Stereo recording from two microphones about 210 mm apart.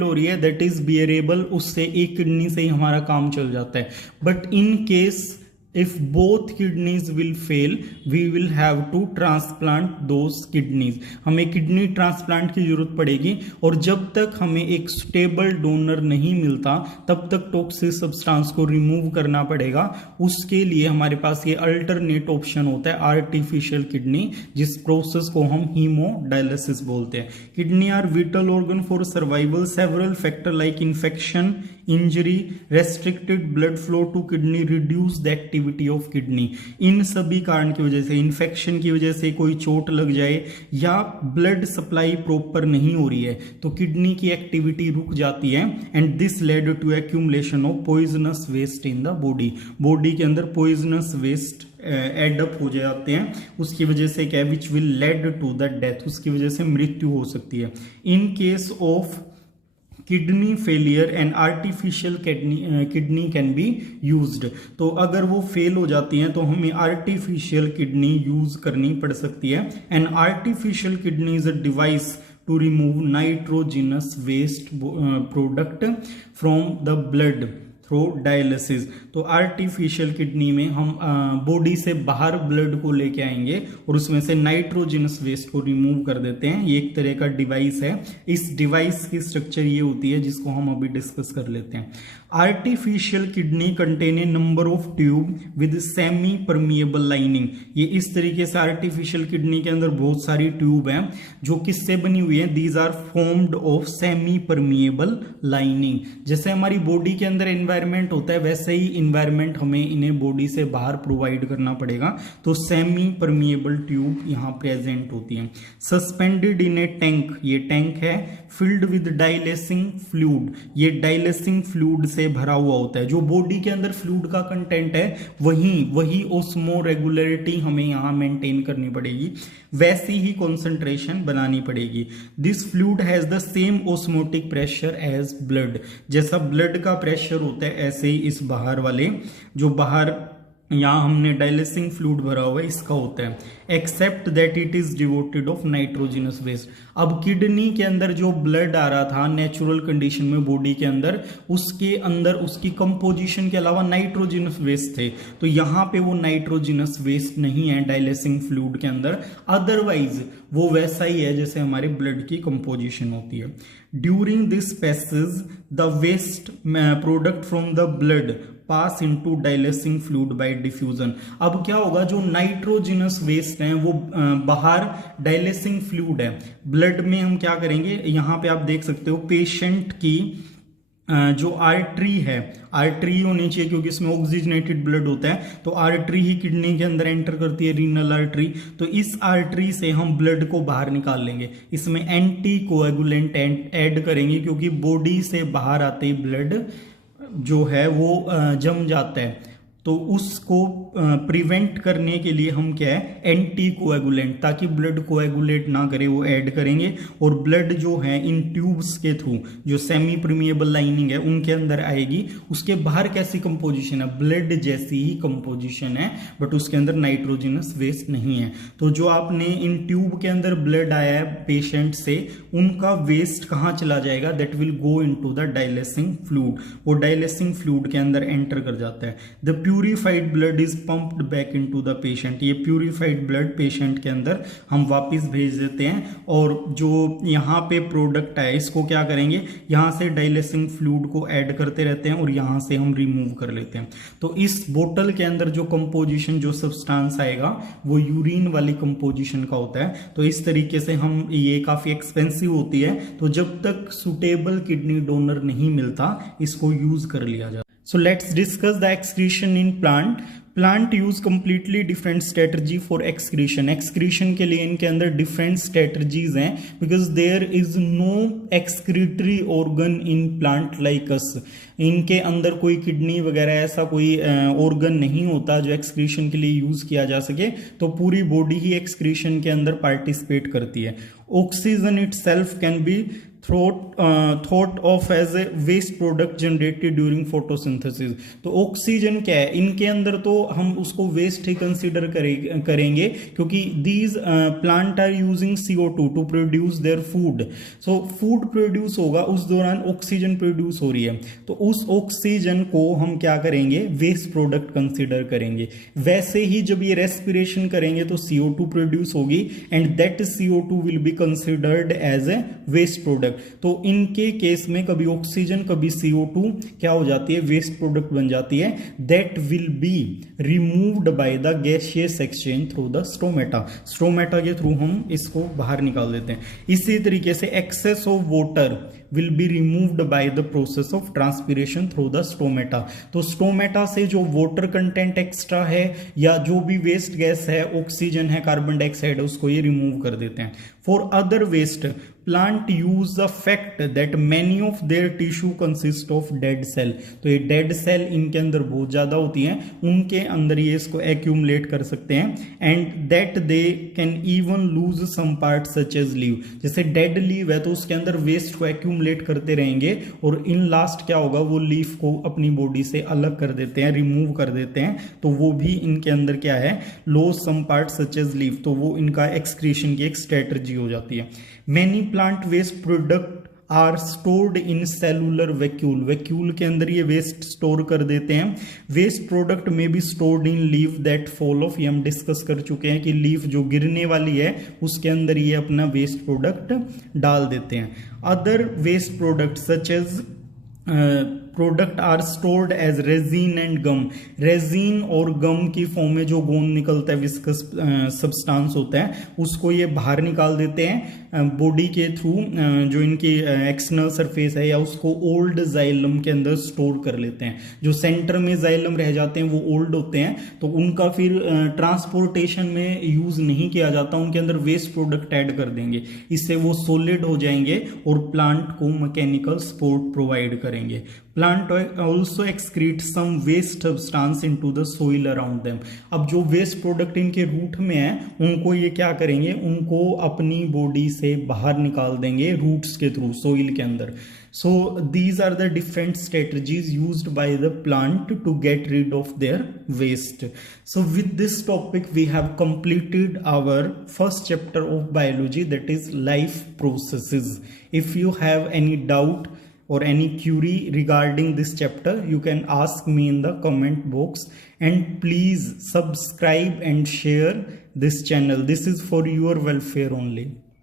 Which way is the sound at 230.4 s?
55° right (ahead or behind).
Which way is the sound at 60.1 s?
50° right (ahead or behind).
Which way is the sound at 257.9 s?
45° right (ahead or behind).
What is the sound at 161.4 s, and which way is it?
Speech, 55° right (ahead or behind).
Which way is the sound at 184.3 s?
55° right (ahead or behind).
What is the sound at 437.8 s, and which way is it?
Speech, 50° right (ahead or behind).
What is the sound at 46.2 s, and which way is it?
A man's voice, 55° right (ahead or behind).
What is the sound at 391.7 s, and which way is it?
Speech, 55° right (ahead or behind).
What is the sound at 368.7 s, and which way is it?
Speech, 50° right (ahead or behind).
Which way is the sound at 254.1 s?
55° right (ahead or behind).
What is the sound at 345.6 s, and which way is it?
A man's voice, 50° right (ahead or behind).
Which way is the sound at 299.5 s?
40° right (ahead or behind).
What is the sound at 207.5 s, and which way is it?
A man's voice, 55° right (ahead or behind).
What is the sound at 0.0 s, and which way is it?
A man's voice, 50° right (ahead or behind).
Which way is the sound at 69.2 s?
55° right (ahead or behind).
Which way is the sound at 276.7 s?
40° right (ahead or behind).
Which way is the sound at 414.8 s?
50° right (ahead or behind).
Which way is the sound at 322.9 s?
45° right (ahead or behind).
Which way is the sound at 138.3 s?
55° right (ahead or behind).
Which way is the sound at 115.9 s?
55° right (ahead or behind).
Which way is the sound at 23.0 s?
55° right (ahead or behind).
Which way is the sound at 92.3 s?
55° right (ahead or behind).